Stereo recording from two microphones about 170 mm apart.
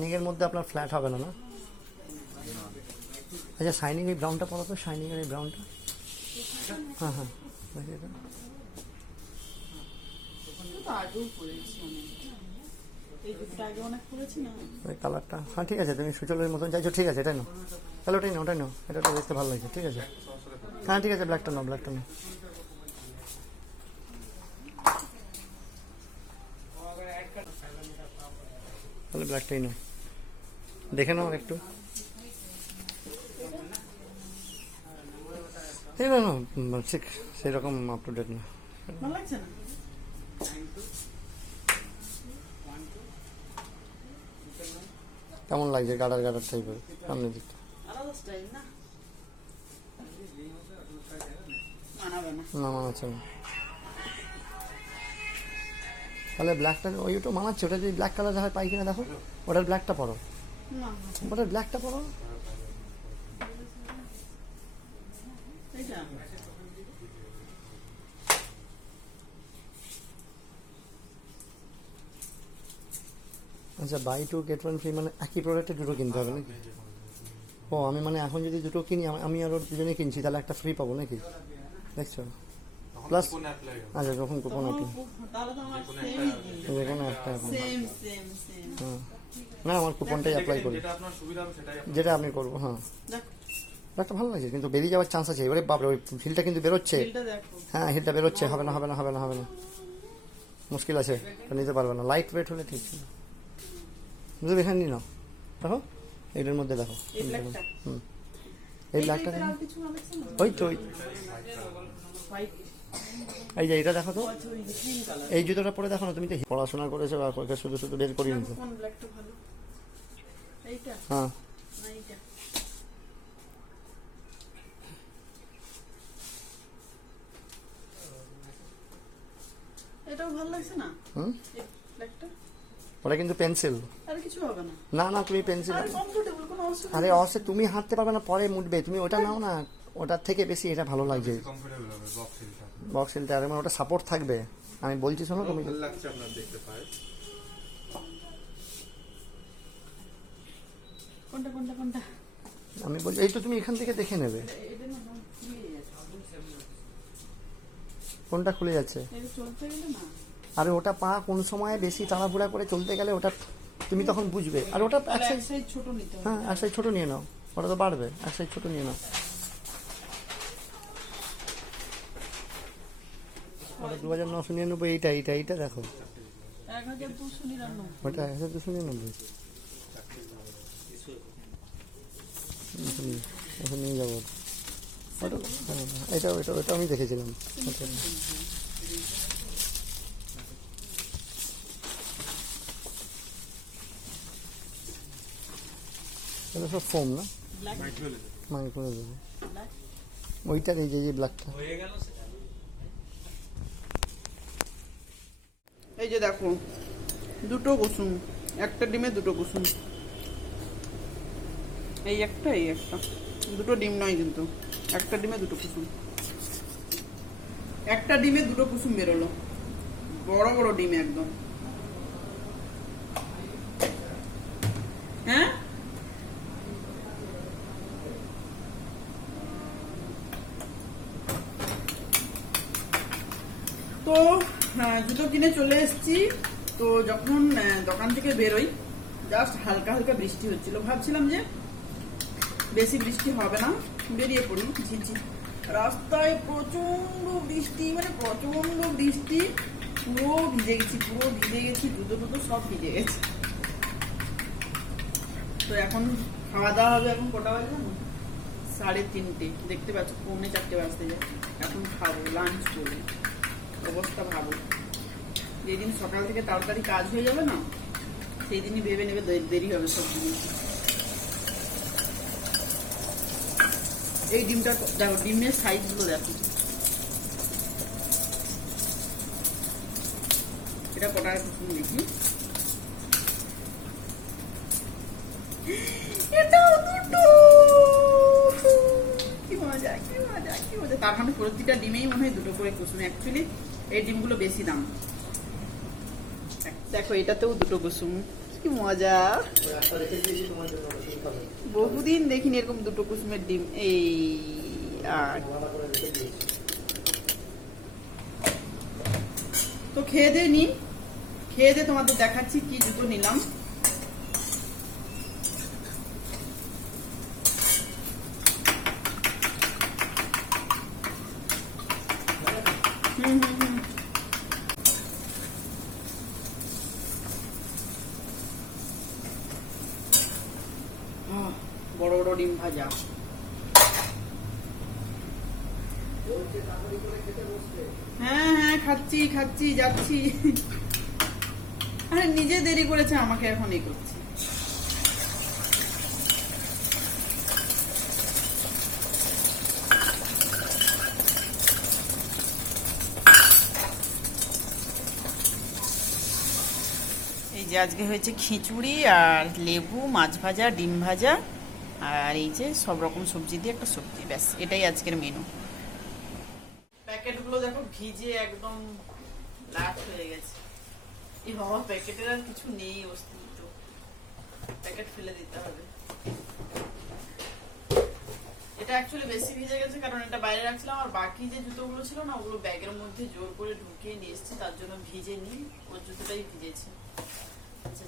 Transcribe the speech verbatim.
শাইনিংয়ের মধ্যে আপনার ফ্ল্যাট হবে না, না? আচ্ছা, শাইনিং এই ব্রাউনটা পড়ো তো, শাইনিংয়ের এই ব্রাউনটা। হ্যাঁ হ্যাঁ, কালারটা হ্যাঁ ঠিক আছে, তুমি সুচলের মতন চাইছো, ঠিক আছে এটাই নাও, তাহলে ওটাই নাও, ওটাই নাও, এটা দেখতে ভালো লাগছে, ঠিক আছে। হ্যাঁ ঠিক আছে, ব্ল্যাকটা নাও, ব্ল্যাকটা নাও। তাহলে ব্ল্যাকটাই নাও, দেখে নাও একটু। এই না না ঠিক সেরকম আপ টু ডেট না, কেমন লাগছে গাডার গাডার টাইপের সামনে দিকটা? না মানাচ্ছে না, তাহলে ব্ল্যাকটা ওই ওটা মানাচ্ছে। ওটা যদি ব্ল্যাক কালার হয় পাই কিনা দেখো, ওটার ব্ল্যাকটা পরো, ওটার ব্ল্যাকটা পরো। আচ্ছা, by to get one free মানে একই প্রোডাক্টে দুটো কিনতে হবে নাকি? ও আমি মানে এখন যদি দুটো কিনি, আমি আরও দুজনে কিনছি, তাহলে একটা ফ্রি পাবো নাকি? দেখছো প্লাস, আচ্ছা যখন কুপন আছে যেখানে একটা, হ্যাঁ না আমার কুপনটাই অ্যাপ্লাই করি, যেটা আপনি করবো। হ্যাঁ একটা ভালো লাগছে, কিন্তু বেরিয়ে যাওয়ার চান্স আছে। এবারে বাপরে ওই হিলটা কিন্তু বেরোচ্ছে, হ্যাঁ হিলটা বেরোচ্ছে, হবে না হবে না হবে না হবে না মুশকিল আছে, নিতে পারবে না। লাইট ওয়েট হলে ঠিক ছিল, বুঝলি? এখানে নিয়ে নাও, দেখো এইটার মধ্যে দেখো, হুম এই ব্ল্যাকটা ওই তো, এই যে এটা দেখো তো, এই জুতোটা পরে দেখো না, তুমি তো পড়াশোনা করেছো বা শুধু শুধু বের করিয়ে নিতো। হ্যাঁ এটাও ভালো লাগছে না? হুম ওটা কিন্তু পেন্সিল, আর কিছু হবে না। না না তুমি পেন্সিল, আরে কমফোর্টেবল, কোনো অসুবিধা। আরে অসে তুমি হাঁটতে পারবে না, পরে মুটবে, তুমি ওটা নাও না, ওটার থেকে বেশি এটা ভালো লাগছে, কমফোর্টেবল হবে বক্স হিলটা, বক্স হিলটা, আর ওটা সাপোর্ট থাকবে। আমি বলছি শোনো, তুমি ভালো লাগছে আপনারা দেখতে পায়। কোনটা কোনটা কোনটা আমি বলছি, এই তো তুমি এখান থেকে দেখে নেবে কোনটা খুলে যাচ্ছে। চলতে গেলে না, আরে ওটা পা কোন সময় বেশি তাড়াহুড়া করে চলতে গেলে ওটা তুমি তখন বুঝবে। আর ওটা এক সাইজ ছোট নিতে হবে, হ্যাঁ এক সাইজ ছোট নিয়ে নাও, ওটা তো বাড়বে, এক সাইজ ছোট নিয়ে নাও। ওটা দু হাজার নশো নিরানব্বই, এইটা এইটা এইটা দেখো এক হাজার দুশো নিরানব্বই, ওটা এক হাজার দুশো নিরানব্বই, এখন নিয়ে যাবো। এটা ওইটা ওইটা আমি দেখেছিলাম। এটা সব ফোম না, মাইক্রো দেবো ওইটার, এই যে ব্ল্যাকটা হয়ে গেল। এই যে দেখো দুটো কুসুম, একটা ডিমে দুটো কুসুম, এই একটা এই একটা, দুটো ডিম নয় কিন্তু, একটা ডিমে দুটো কুসুম, একটা ডিমে দুটো কুসুম বেরোলো, বড় বড় ডিম একদম। হ্যাঁ তো জুতো কিনে চলে এসেছি। তো যখন দোকান থেকে বেরোই জাস্ট হালকা হালকা বৃষ্টি হচ্ছিল, ভাবছিলাম যে বেশি বৃষ্টি হবে না, বেরিয়ে পড়ি। ঝিঝি রাস্তায় প্রচন্ড বৃষ্টি, মানে প্রচন্ড বৃষ্টি, পুরো ভিজে গেছি, পুরো ভিজে গেছি, জুতো টুতো সব ভিজে গেছে। তো এখন খাওয়া দাওয়া হবে। এখন কটা বাজে জানো? সাড়ে তিনটে, দেখতে পাচ্ছ পৌনে চারটে বাজতে যায়। এখন খাবো, লাঞ্চ করবো। অবস্থা ভাবো, যেদিন সকাল থেকে তাড়াতাড়ি কাজ হয়ে যাবে না সেই দিনই ভেবে নেবে দেরি হবে সব জিনিস। এই ডিমটা দেখো, ডিমের সাইজ গুলো দেখো, এটা কটা কুসুম দেখি, এটাও দুটো, কি মজা কি মজা কি মজা। তার মানে প্রতিটা ডিমেই মনে হয় দুটো করে কুসুম। অ্যাকচুয়ালি এই ডিমগুলো বেশি দাম। দেখো এটাতেও দুটো কুসুম, কি মজা। বহুদিন দেখিনি এরকম দুটো কুসুমের ডিম। এই আর তো খেয়ে দিয়ে নি, খেয়ে দিয়ে তোমাদের দেখাচ্ছি কি জুতো নিলাম। হুম হুম হুম বড় বড় ডিম ভাজা। হ্যাঁ হ্যাঁ খাচ্ছি খাচ্ছি যাচ্ছি। আরে নিজে দেরি করেছে, আমাকে এখন এই করছি। এই যে আজকে হয়েছে খিচুড়ি আর লেবু, মাছ ভাজা, ডিম ভাজা আর এই যে সব রকম সবজি দিয়ে একটা সবজি, ব্যাস এটাই আজকের মেনু। প্যাকেটগুলো দেখো ভিজে একদম লাট হয়ে গেছে। এই বাবা প্যাকেটের আর কিছু নেই অস্তিত্ব, প্যাকেট ফেলে দিতে হবে। এটা অ্যাকচুয়ালি বেশি ভিজে গেছে কারণ এটা বাইরে রাখছিলাম, আর বাকি যে জুতোগুলো ছিল না ওগুলো ব্যাগের মধ্যে জোর করে ঢুকিয়ে নিয়ে এসেছি, তার জন্য ভিজে নি, ওর জুতোটাই ভিজেছে। আচ্ছা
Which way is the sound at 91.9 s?
20° right (ahead or behind).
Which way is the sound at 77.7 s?
20° right (ahead or behind).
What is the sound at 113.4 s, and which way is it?
A man's voice, 10° right (ahead or behind).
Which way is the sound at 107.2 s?
5° right (ahead or behind).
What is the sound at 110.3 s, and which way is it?
A man's voice, 15° right (ahead or behind).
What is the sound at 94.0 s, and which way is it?
Speech, 20° right (ahead or behind).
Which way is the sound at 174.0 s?
10° right (ahead or behind).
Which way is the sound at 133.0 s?
10° right (ahead or behind).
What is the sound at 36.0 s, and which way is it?
Speech, 15° right (ahead or behind).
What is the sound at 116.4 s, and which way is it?
A man's voice, 20° right (ahead or behind).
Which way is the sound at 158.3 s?
15° right (ahead or behind).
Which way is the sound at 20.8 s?
20° right (ahead or behind).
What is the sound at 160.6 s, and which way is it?
Speech, 15° right (ahead or behind).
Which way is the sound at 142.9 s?
20° right (ahead or behind).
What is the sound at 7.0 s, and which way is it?
Speech, 10° right (ahead or behind).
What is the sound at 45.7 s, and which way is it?
Speech, 25° right (ahead or behind).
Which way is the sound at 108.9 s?
20° right (ahead or behind).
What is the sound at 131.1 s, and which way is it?
Speech, 20° right (ahead or behind).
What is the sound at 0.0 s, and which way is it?
Speech, 10° right (ahead or behind).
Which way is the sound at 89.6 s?
15° right (ahead or behind).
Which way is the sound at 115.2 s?
Centre (ahead or behind).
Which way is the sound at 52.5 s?
25° right (ahead or behind).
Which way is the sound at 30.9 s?
15° right (ahead or behind).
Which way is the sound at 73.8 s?
20° right (ahead or behind).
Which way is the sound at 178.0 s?
15° right (ahead or behind).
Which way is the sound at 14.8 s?
10° right (ahead or behind).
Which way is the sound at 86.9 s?
15° right (ahead or behind).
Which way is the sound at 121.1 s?
Centre (ahead or behind).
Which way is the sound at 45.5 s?
20° right (ahead or behind).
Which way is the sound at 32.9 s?
60° right (ahead or behind).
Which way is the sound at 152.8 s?
15° right (ahead or behind).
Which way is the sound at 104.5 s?
20° right (ahead or behind).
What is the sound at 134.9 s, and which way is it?
A woman's voice, 15° right (ahead or behind).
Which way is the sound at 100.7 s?
15° right (ahead or behind).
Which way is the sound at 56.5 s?
20° right (ahead or behind).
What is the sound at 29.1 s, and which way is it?
Speech, 10° right (ahead or behind).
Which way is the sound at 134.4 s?
Centre (ahead or behind).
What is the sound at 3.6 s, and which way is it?
Speech, 10° right (ahead or behind).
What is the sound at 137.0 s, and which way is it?
Speech, 20° right (ahead or behind).